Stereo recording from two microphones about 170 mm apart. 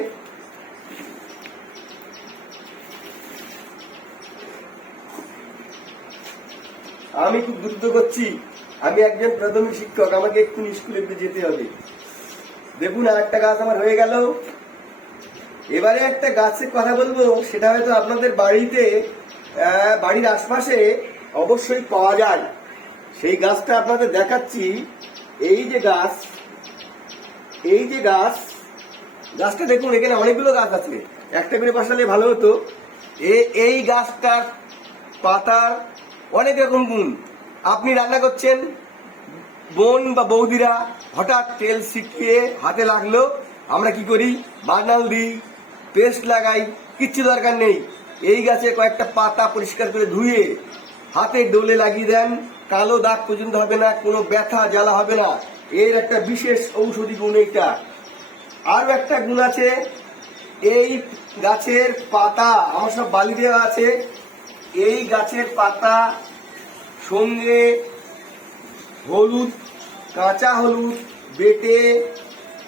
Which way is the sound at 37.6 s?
40° left (ahead or behind).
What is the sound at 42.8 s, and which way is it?
A man's voice, 35° left (ahead or behind).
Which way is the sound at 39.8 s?
35° left (ahead or behind).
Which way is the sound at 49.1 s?
40° left (ahead or behind).